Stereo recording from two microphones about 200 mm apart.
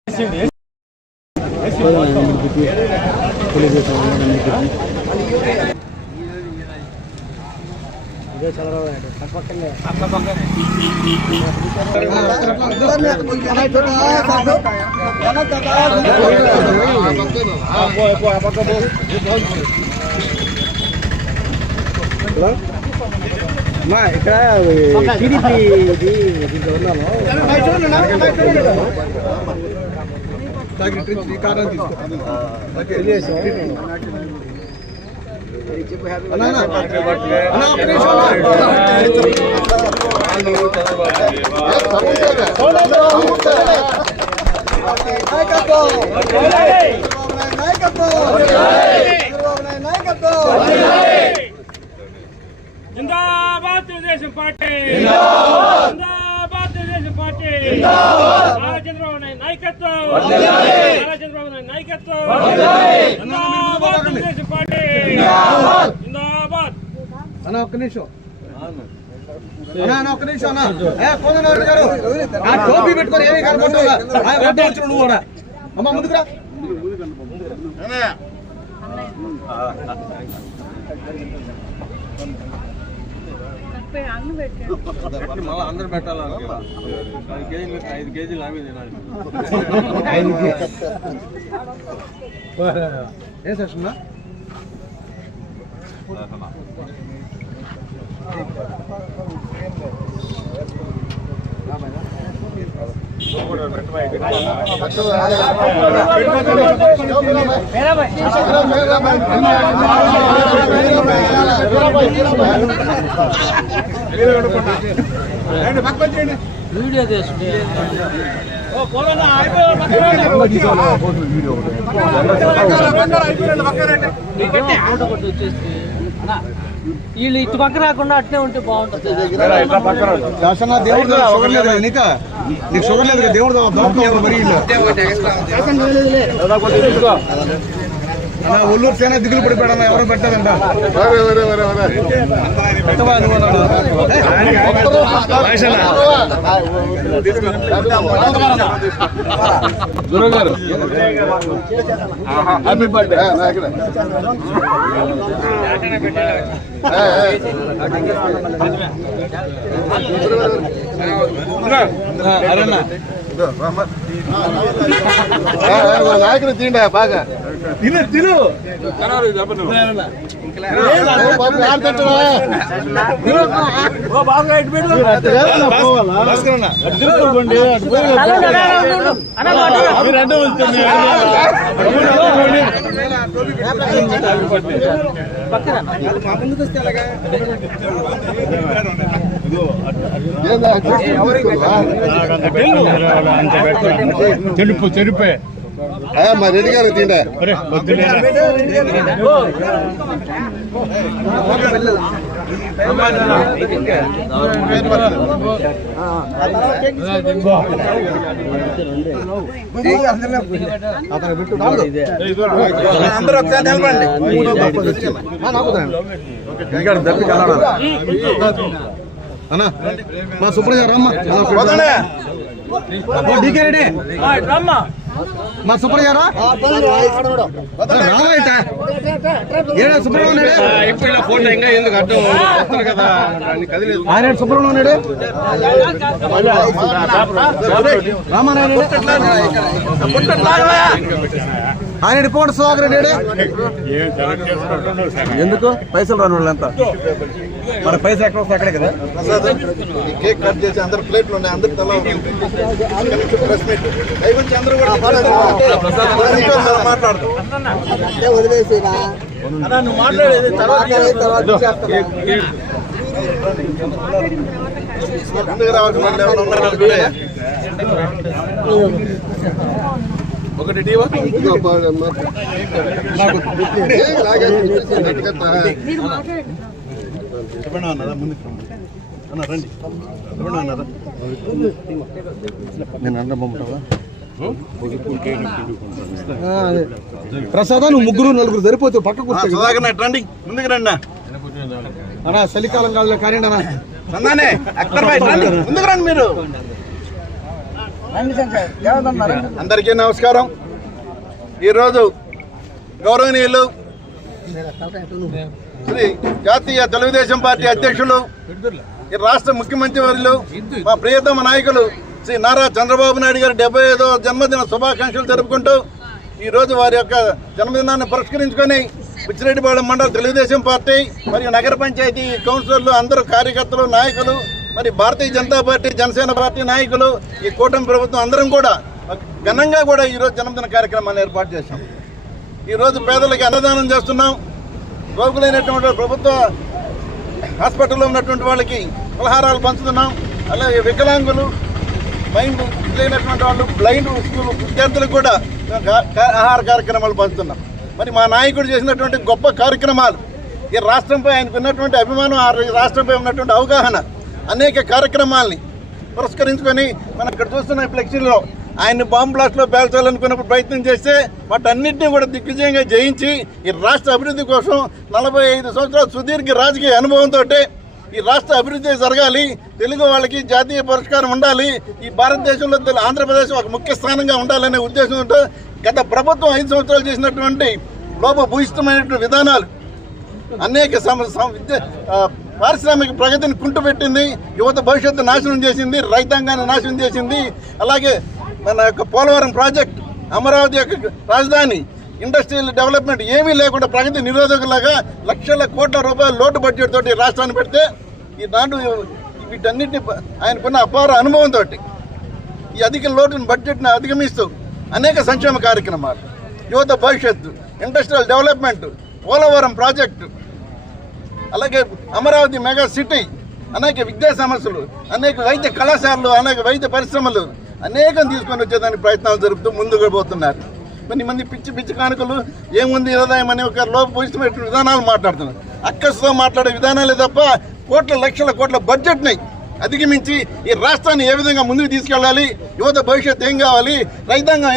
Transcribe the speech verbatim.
మా ఇక్కడ టీడీపీ దీంట్లో ఉన్నాము. జిందాబాద్ తెలుగుదేశం పార్టీ, జిందాబాద్ తెలుగుదేశం పార్టీ, నారా చంద్రబాబు నాయుడు నాయకత్వం, నారా చంద్రబాబు నాయుడు నాయకత్వం, జిందాబాద్ తెలుగుదేశం పార్టీ, జిందాబాద్. అన్న ఒక్క నిమిషం ఒక్క నిమిషం కోదండరావు గారు టోపీ పెట్టుకొని ఏమీ కనుకుంటున్నా నువ్వు కూడా అమ్మ ముందుకురా. మళ్ళీ అందరు పెట్టాలి. ఐదు కేజీలు ఐదు కేజీలు ఆమె తినాలి. ఏ సెషన్ వీడియో తీసుకుంటే వచ్చేసి వీళ్ళు ఇటు పక్క రాకుండా అట్నే ఉంటే బాగుంటుంది. ఒల్లూరు సేన దిగులు పడిపోయాడన్నా ఎవరో పెట్టారంట. గురుగారు హ్యాపీ బర్త్డే. నాయకుడు తిండా బాగా తిను తిను చెరుపు చెరుపే మా రెడ్డి గారు తిండా అందరూ ఒకసారి నిలబడండి. అన్నా మా సుప్రజ రమ్మ డీకే రెడ్డి రమ్మ మా సుప్రజ రా రావైట ఏడా సుబ్రహ్మణ్యుడు ఫోటో ఇంకా ఎందుకు అడ్డం వస్తారు కదా ఆయన సుబ్రహ్మణ్యుడు రామానాయుడు ఆయన పోటీ సుధాకర్ రెడ్డి ఎందుకు పైసలు రాని వాళ్ళంతా మన పైసలు ఎక్కడ వస్తే అక్కడే కదా కేక్ కట్ చేసి అందరు ప్లేట్లు ఉన్నాయి అందరికి తలా ప్రెస్ మీట్ అయిపోయి అందరూ కూడా మాట్లాడతాం వదిలేసేనా నువ్వు మాట్లాడేది ముందుకు రావచ్చు మళ్ళీ ఏమైనా ఉన్నారంటే ఒకటి చెప్పండి అన్నదా ముందుకు అన్న రండి చెప్పండి అన్నదా నేను అన్న పంపుతావా ప్రసాద నువ్వు ముగ్గురు నలుగురు సరిపోతే పక్క కూర్చో రండి ముందుకు రండి అన్నా చలికాలం కాదు కానీ అన్నా అన్నానే ముందుకు రండి మీరు. అందరికీ నమస్కారం. ఈరోజు గౌరవనీయులు శ్రీ జాతీయ తెలుగుదేశం పార్టీ అధ్యక్షులు రాష్ట్ర ముఖ్యమంత్రి వర్యులు మా ప్రియతమ నాయకులు శ్రీ నారా చంద్రబాబు నాయుడు గారి డెబ్బై ఐదవ జన్మదిన శుభాకాంక్షలు జరుపుకుంటూ ఈరోజు వారి యొక్క జన్మదినాన్ని పురస్కరించుకొని బుచ్చిరెడ్డిపాళెం మండల తెలుగుదేశం పార్టీ మరియు నగర పంచాయతీ కౌన్సిలర్లు అందరూ కార్యకర్తలు నాయకులు మరి భారతీయ జనతా పార్టీ జనసేన పార్టీ నాయకులు ఈ కూటమి ప్రభుత్వం అందరం కూడా ఘనంగా కూడా ఈరోజు జన్మదిన కార్యక్రమాన్ని ఏర్పాటు చేశాం. ఈరోజు పేదలకు అన్నదానం చేస్తున్నాం. రోగులైనటువంటి ప్రభుత్వ హాస్పిటల్లో ఉన్నటువంటి వాళ్ళకి పలహారాలు పంచుతున్నాం. అలాగే వికలాంగులు మైండ్ లేనటువంటి వాళ్ళు బ్లైండ్ స్కూల్ విద్యార్థులకు కూడా ఆహార కార్యక్రమాలు పంచుతున్నాం. మరి మా నాయకుడు చేసినటువంటి గొప్ప కార్యక్రమాలు ఈ రాష్ట్రంపై ఆయనకు ఉన్నటువంటి అభిమానం, ఆ రాష్ట్రంపై ఉన్నటువంటి అవగాహన, అనేక కార్యక్రమాల్ని పురస్కరించుకొని మనం ఇక్కడ చూస్తున్న ఫ్లెక్సీలో ఆయన్ని బాంబ్ బ్లాస్ట్లో పేల్చాలనుకున్నప్పుడు ప్రయత్నం చేస్తే వాటన్నింటినీ కూడా దిగ్విజయంగా జయించి ఈ రాష్ట్ర అభివృద్ధి కోసం నలభై ఐదు సంవత్సరాల సుదీర్ఘ రాజకీయ అనుభవంతో ఈ రాష్ట్ర అభివృద్ధి జరగాలి, తెలుగు వాళ్ళకి జాతీయ పురస్కారం ఉండాలి, ఈ భారతదేశంలో ఆంధ్రప్రదేశ్ ఒక ముఖ్య స్థానంగా ఉండాలనే ఉద్దేశంతో గత ప్రభుత్వం ఐదు సంవత్సరాలు చేసినటువంటి లోపభూయిష్టమైనటువంటి విధానాలు అనేక విద్య పారిశ్రామిక ప్రగతిని కుంటుపెట్టింది, యువత భవిష్యత్తు నాశనం చేసింది, రైతాంగాన్ని నాశనం చేసింది. అలాగే మన యొక్క పోలవరం ప్రాజెక్ట్, అమరావతి యొక్క రాజధాని, ఇండస్ట్రియల్ డెవలప్మెంట్ ఏమీ లేకుండా ప్రగతి నిరోధకులాగా లక్షల కోట్ల రూపాయల లోటు బడ్జెట్ తోటి రాష్ట్రాన్ని పెడితే ఈ నాడు వీటన్నిటిని ఆయనకున్న అపార అనుభవంతో ఈ అధిక లోటుని బడ్జెట్ని అధిగమిస్తూ అనేక సంక్షేమ కార్యక్రమాలు, యువత భవిష్యత్తు, ఇండస్ట్రియల్ డెవలప్మెంట్, పోలవరం ప్రాజెక్టు, అలాగే అమరావతి మెగా సిటీ, అనేక విద్యా సమస్యలు, అనేక వైద్య కళాశాలలు, అనేక వైద్య పరిశ్రమలు అనేకం తీసుకొని వచ్చేదానికి ప్రయత్నాలు జరుపుతూ ముందుకు పోతున్నారు. కొన్ని మంది పిచ్చి పిచ్చి కానుకలు ఏముంది ఆదాయం అనే ఒక లోపభూయిష్టమైన విధానాలు మాట్లాడుతున్నారు. అక్కసుతో మాట్లాడే విధానాలే తప్ప కోట్ల లక్షల కోట్ల బడ్జెట్ని అధిగమించి ఈ రాష్ట్రాన్ని ఏ విధంగా ముందుకు తీసుకెళ్ళాలి, యువత భవిష్యత్తు ఏం కావాలి, రైతాంగం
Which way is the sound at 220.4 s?
50° right (ahead or behind).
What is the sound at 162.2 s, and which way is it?
A man's voice, 35° right (ahead or behind).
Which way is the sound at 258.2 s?
25° right (ahead or behind).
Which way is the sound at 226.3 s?
35° right (ahead or behind).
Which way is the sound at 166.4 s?
5° left (ahead or behind).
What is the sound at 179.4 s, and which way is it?
A man's voice, centre (ahead or behind).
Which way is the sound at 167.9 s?
45° right (ahead or behind).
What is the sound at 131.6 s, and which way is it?
A man's voice, 35° right (ahead or behind).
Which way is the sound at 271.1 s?
35° right (ahead or behind).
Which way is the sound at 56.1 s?
35° left (ahead or behind).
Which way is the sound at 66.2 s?
40° left (ahead or behind).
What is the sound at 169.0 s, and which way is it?
A man's voice, 25° right (ahead or behind).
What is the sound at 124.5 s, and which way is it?
Speech, 30° left (ahead or behind).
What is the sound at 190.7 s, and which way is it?
A man's voice, 45° right (ahead or behind).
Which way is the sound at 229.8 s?
60° right (ahead or behind).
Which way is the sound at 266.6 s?
25° right (ahead or behind).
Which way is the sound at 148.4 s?
25° left (ahead or behind).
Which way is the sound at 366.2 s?
Centre (ahead or behind).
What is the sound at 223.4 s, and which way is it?
A man's voice, 55° right (ahead or behind).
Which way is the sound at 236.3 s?
15° right (ahead or behind).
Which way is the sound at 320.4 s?
Centre (ahead or behind).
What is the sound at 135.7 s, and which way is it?
A man's voice, 35° right (ahead or behind).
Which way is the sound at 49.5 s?
15° right (ahead or behind).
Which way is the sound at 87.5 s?
5° right (ahead or behind).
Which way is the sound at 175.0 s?
20° left (ahead or behind).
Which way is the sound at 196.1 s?
40° right (ahead or behind).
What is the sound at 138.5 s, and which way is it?
A man's voice, 45° right (ahead or behind).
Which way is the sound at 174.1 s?
20° right (ahead or behind).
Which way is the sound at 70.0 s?
50° left (ahead or behind).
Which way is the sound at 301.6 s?
5° left (ahead or behind).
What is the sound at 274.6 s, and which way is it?
Speech, 45° right (ahead or behind).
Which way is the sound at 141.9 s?
45° right (ahead or behind).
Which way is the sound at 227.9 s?
55° right (ahead or behind).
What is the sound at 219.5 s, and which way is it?
Speech, 35° right (ahead or behind).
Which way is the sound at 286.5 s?
35° right (ahead or behind).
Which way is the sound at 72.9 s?
55° left (ahead or behind).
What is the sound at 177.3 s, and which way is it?
A man's voice, 30° left (ahead or behind).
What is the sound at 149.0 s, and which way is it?
Speech, 5° left (ahead or behind).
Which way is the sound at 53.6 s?
40° left (ahead or behind).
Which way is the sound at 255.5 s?
30° left (ahead or behind).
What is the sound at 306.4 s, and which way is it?
A man's voice, centre (ahead or behind).